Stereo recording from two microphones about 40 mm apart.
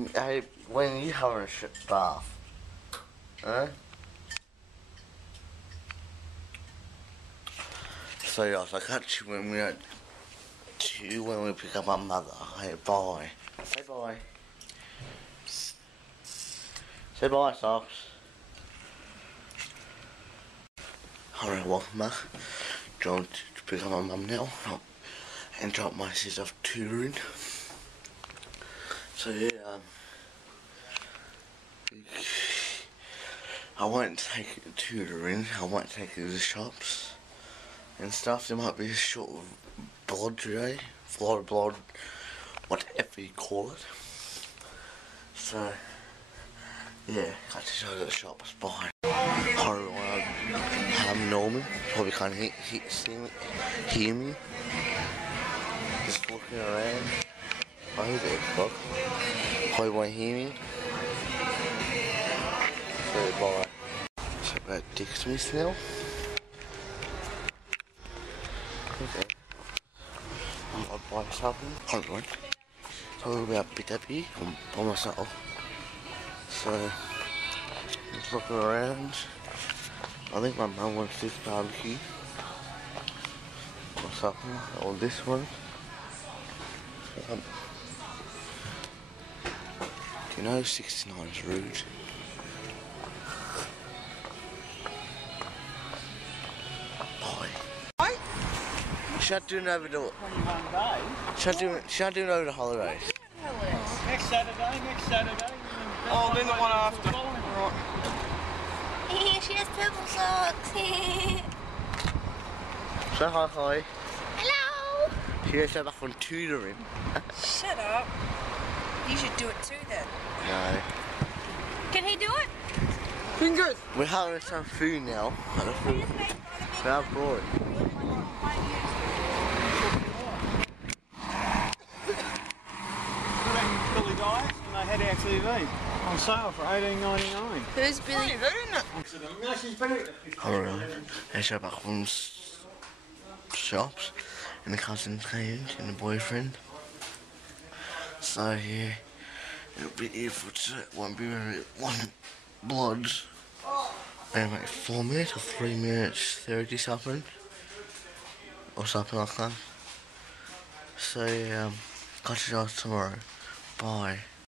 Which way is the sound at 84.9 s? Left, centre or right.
Centre.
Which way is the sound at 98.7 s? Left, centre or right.
Right.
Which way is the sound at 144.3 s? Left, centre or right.
Centre.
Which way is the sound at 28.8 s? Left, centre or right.
Centre.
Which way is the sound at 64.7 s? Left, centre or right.
Centre.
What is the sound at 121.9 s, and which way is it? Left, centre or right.
A woman's voice, left.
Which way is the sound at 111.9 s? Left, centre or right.
Centre.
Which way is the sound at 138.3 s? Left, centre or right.
Centre.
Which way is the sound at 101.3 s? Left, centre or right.
Centre.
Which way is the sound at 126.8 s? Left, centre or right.
Centre.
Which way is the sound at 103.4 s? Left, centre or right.
Centre.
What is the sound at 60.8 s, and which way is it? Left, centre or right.
Music, left.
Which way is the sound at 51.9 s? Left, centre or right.
Centre.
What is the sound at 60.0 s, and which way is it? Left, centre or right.
A man's voice, centre.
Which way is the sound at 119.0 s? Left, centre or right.
Centre.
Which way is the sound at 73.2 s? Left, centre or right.
Centre.